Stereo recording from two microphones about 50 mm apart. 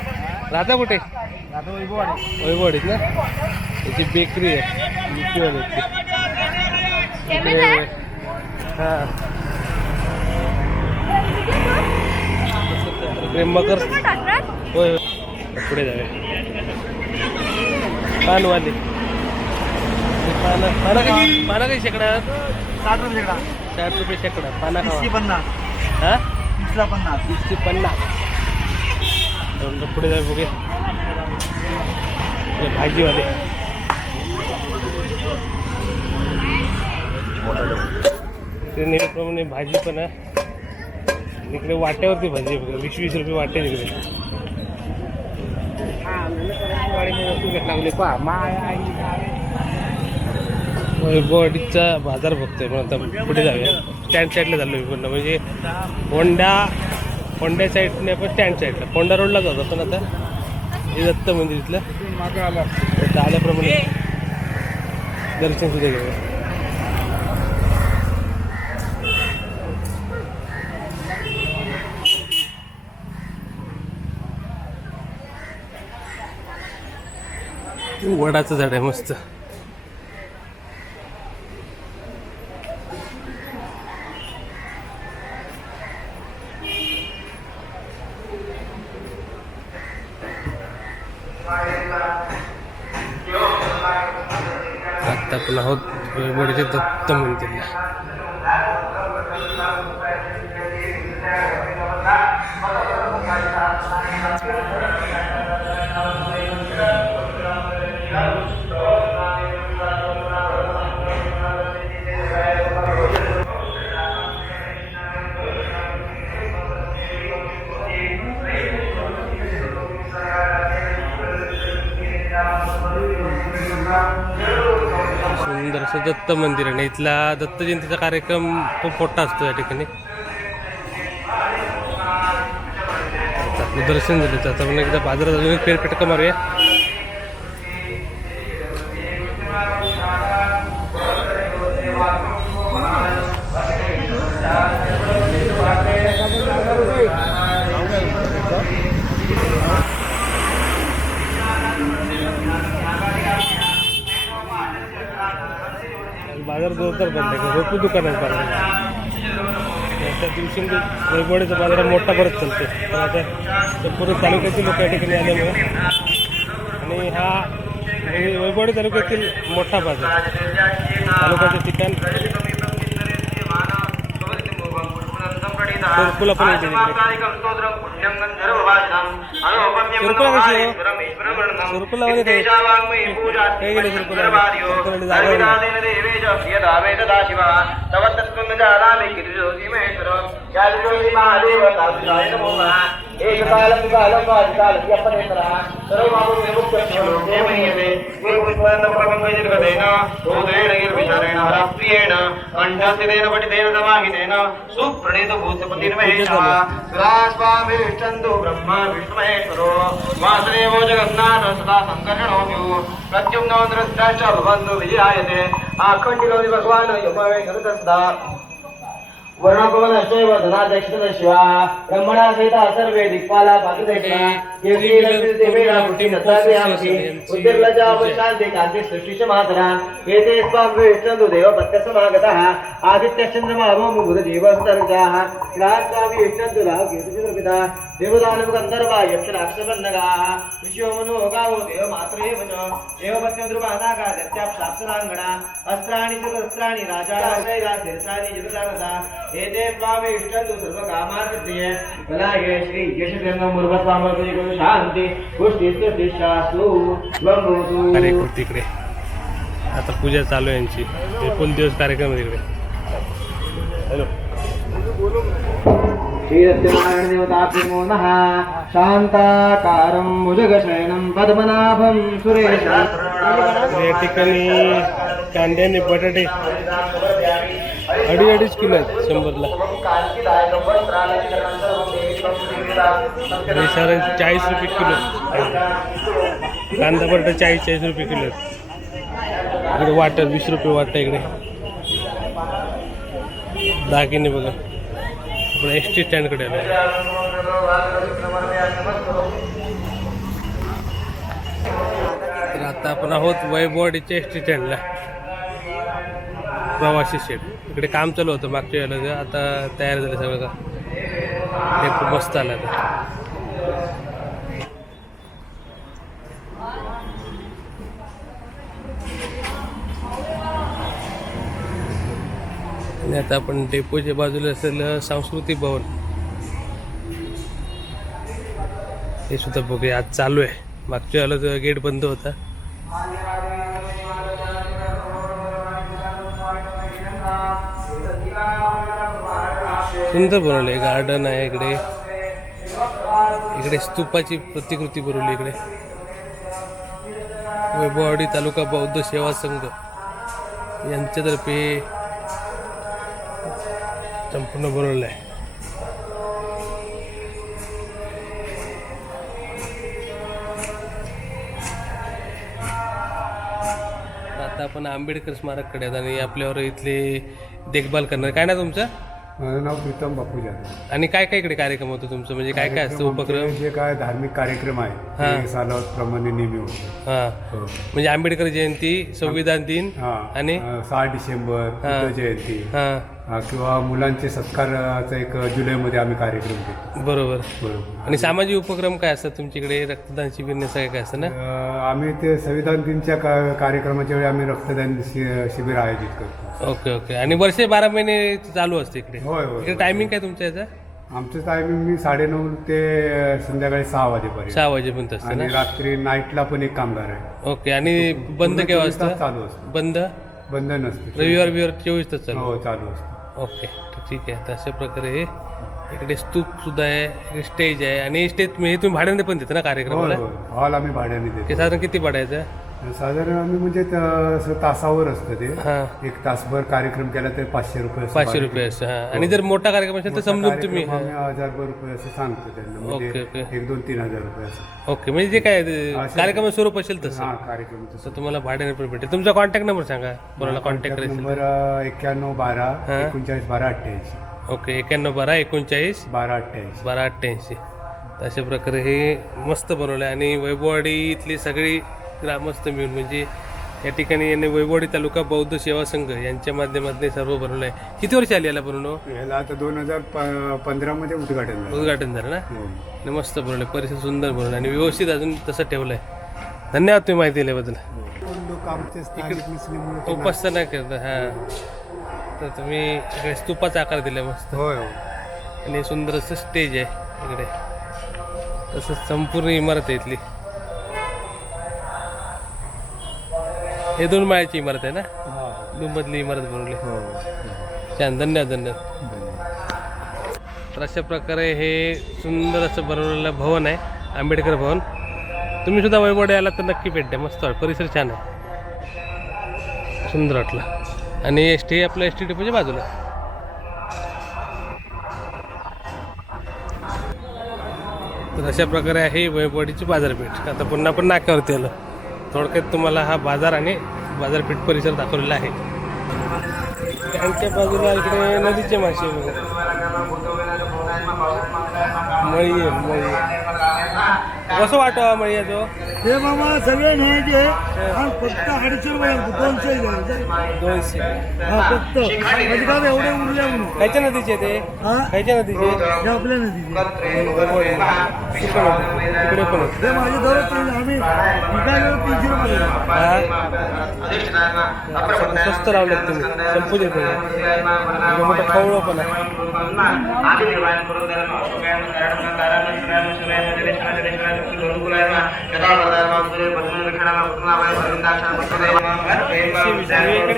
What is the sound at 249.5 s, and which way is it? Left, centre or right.
Music, left.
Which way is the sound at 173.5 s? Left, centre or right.
Right.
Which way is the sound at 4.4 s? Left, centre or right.
Right.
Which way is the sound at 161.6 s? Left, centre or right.
Left.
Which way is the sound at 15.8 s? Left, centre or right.
Left.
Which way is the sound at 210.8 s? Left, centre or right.
Centre.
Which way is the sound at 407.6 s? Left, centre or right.
Centre.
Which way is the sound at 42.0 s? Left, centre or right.
Left.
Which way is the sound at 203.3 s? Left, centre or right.
Centre.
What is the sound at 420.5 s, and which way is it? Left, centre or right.
A man's voice, right.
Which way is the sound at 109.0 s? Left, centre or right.
Right.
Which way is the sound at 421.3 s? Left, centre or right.
Centre.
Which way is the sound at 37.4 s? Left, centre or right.
Centre.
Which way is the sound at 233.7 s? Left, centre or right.
Centre.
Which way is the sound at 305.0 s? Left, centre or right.
Centre.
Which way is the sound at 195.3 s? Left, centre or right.
Right.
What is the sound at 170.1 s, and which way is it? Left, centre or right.
Speech, right.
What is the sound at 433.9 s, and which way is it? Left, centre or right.
Mantra, centre.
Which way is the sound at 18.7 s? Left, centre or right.
Centre.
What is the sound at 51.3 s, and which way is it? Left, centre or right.
Speech, left.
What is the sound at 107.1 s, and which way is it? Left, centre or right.
Mantra, centre.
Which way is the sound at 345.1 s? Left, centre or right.
Centre.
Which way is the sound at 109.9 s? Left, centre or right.
Centre.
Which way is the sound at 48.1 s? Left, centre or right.
Centre.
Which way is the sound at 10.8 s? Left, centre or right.
Right.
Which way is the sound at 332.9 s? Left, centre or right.
Centre.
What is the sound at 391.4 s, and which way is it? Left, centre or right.
Mantra, right.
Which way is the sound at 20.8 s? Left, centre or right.
Left.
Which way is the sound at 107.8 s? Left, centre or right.
Centre.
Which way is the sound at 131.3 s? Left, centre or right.
Right.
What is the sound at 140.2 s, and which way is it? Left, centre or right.
Music, centre.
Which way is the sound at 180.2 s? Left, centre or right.
Left.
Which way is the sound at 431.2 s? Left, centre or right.
Right.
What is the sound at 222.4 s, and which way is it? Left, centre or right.
A man's voice, right.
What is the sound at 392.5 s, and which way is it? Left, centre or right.
Mantra, right.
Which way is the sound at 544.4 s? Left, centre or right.
Centre.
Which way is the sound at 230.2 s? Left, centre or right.
Centre.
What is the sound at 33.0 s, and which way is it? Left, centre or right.
Speech, left.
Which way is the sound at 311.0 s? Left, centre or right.
Centre.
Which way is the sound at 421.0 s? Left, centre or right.
Centre.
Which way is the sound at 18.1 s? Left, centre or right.
Centre.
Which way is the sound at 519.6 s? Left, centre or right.
Right.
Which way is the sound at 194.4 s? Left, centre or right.
Centre.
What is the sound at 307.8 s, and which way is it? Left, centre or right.
Speech, centre.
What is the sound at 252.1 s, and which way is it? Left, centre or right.
Music, left.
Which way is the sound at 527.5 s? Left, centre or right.
Centre.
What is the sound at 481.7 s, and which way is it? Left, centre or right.
Music, centre.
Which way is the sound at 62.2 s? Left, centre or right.
Centre.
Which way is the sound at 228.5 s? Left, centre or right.
Right.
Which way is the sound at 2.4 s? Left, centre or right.
Left.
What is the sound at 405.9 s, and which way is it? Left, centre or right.
A man's voice, right.